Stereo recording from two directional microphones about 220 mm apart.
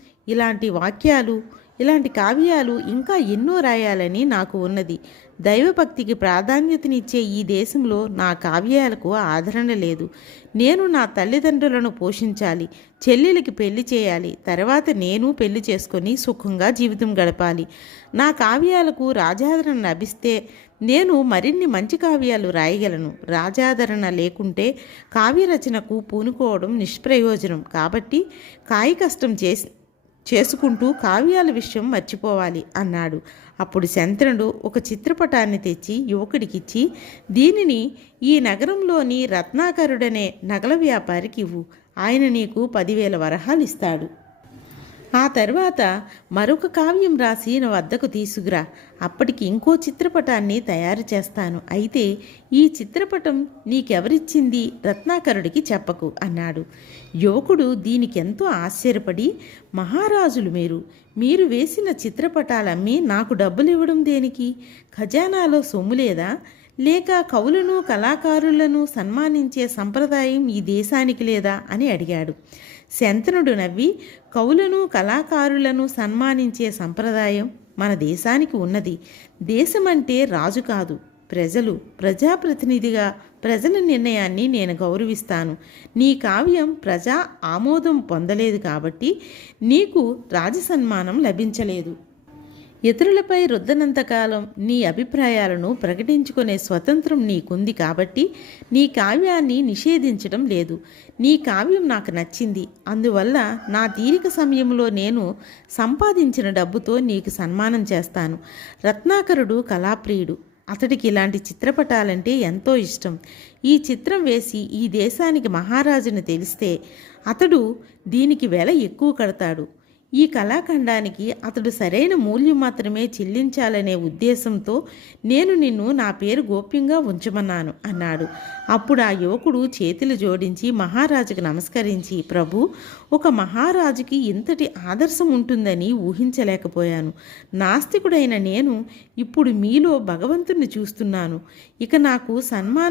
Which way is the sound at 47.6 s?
40° left (ahead or behind).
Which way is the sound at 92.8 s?
40° left (ahead or behind).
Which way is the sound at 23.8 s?
40° left (ahead or behind).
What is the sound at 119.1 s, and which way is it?
A woman's voice, 45° left (ahead or behind).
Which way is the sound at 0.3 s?
40° left (ahead or behind).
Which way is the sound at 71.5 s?
45° left (ahead or behind).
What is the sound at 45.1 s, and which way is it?
A woman's voice, 35° left (ahead or behind).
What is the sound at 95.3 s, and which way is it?
A woman's voice, 40° left (ahead or behind).